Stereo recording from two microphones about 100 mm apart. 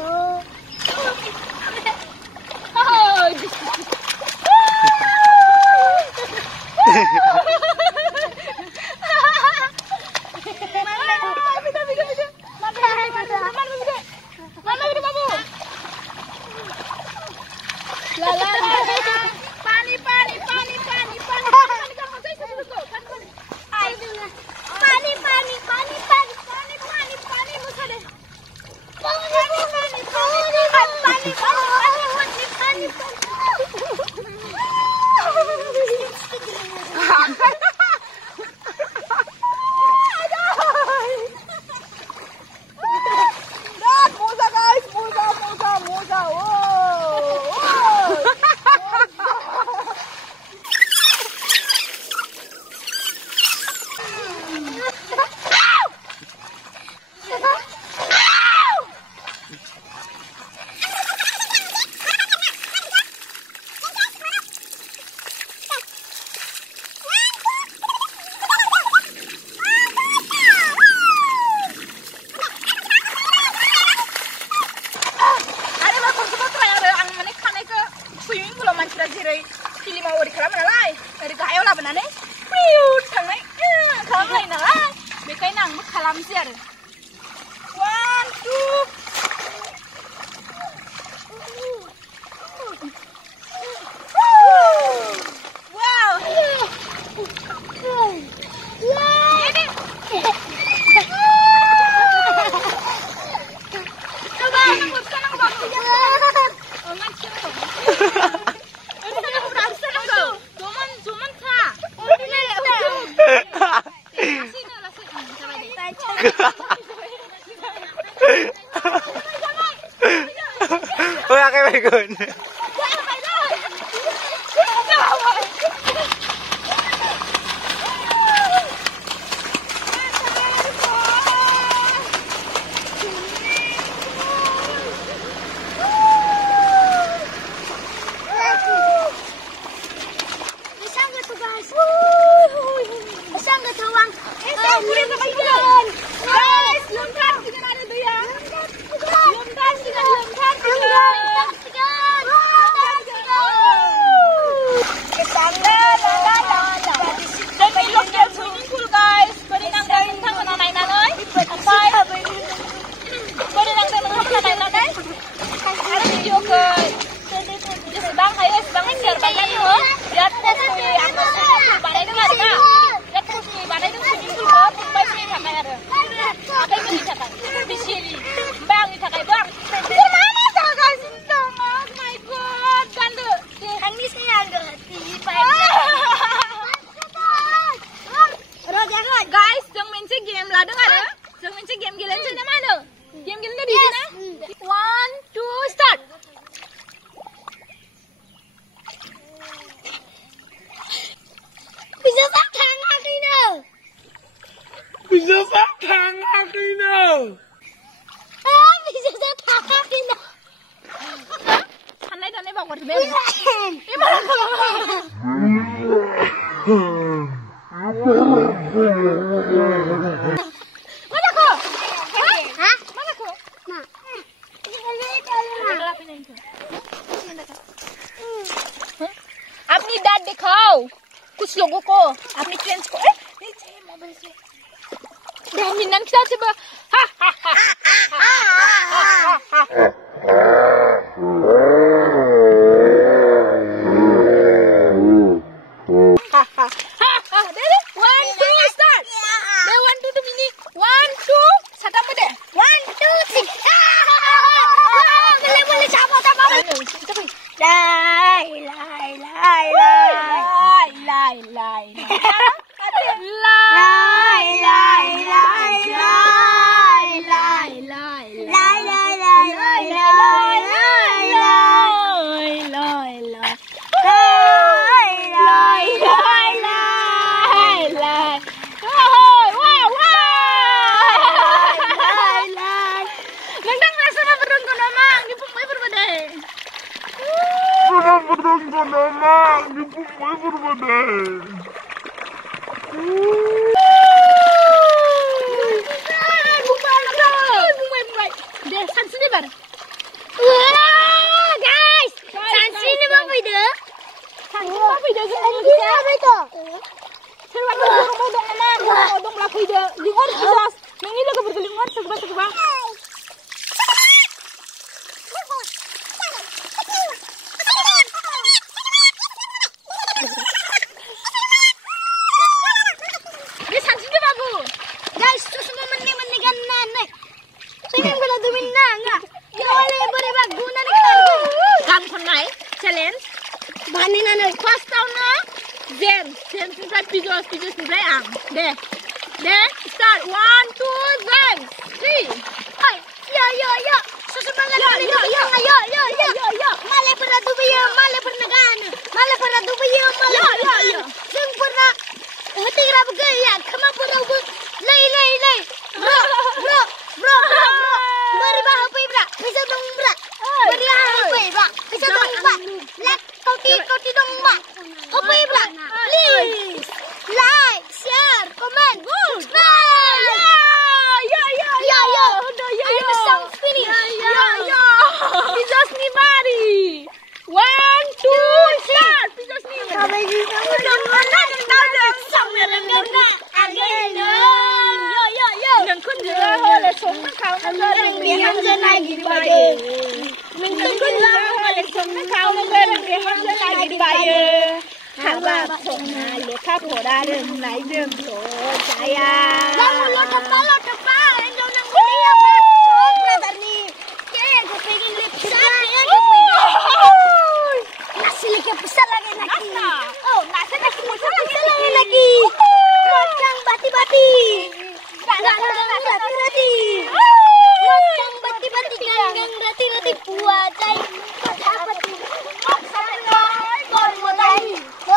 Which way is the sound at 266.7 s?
35° left (ahead or behind).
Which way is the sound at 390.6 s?
70° left (ahead or behind).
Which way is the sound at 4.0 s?
20° left (ahead or behind).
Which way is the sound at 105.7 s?
25° right (ahead or behind).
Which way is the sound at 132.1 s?
55° left (ahead or behind).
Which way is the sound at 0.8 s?
20° left (ahead or behind).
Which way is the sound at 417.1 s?
Centre (ahead or behind).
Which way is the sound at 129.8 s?
45° left (ahead or behind).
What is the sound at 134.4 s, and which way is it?
Boat, 60° left (ahead or behind).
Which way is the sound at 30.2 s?
5° left (ahead or behind).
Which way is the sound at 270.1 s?
10° right (ahead or behind).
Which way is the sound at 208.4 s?
45° left (ahead or behind).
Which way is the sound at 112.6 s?
15° left (ahead or behind).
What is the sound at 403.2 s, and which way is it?
Run, 45° left (ahead or behind).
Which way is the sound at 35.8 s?
15° left (ahead or behind).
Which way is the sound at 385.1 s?
50° left (ahead or behind).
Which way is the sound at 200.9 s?
50° left (ahead or behind).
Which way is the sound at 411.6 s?
60° left (ahead or behind).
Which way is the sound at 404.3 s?
30° left (ahead or behind).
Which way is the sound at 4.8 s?
Centre (ahead or behind).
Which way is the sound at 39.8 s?
10° right (ahead or behind).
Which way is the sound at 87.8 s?
Centre (ahead or behind).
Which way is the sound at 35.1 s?
5° right (ahead or behind).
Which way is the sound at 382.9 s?
70° left (ahead or behind).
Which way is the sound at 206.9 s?
70° left (ahead or behind).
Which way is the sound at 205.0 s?
90° left.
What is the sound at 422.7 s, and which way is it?
Rowboat, 10° left (ahead or behind).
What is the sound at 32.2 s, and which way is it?
Splash, 15° left (ahead or behind).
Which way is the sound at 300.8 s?
15° right (ahead or behind).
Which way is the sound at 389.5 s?
85° left.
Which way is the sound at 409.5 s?
5° left (ahead or behind).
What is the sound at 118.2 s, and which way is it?
Chuckle, 15° left (ahead or behind).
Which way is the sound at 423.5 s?
10° left (ahead or behind).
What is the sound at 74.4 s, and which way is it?
Dog, 10° left (ahead or behind).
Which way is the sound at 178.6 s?
Centre (ahead or behind).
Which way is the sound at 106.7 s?
Centre (ahead or behind).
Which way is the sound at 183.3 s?
20° left (ahead or behind).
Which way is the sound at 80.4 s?
15° left (ahead or behind).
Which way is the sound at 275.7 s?
Centre (ahead or behind).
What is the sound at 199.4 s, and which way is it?
Trickle, 10° right (ahead or behind).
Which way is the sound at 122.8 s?
10° right (ahead or behind).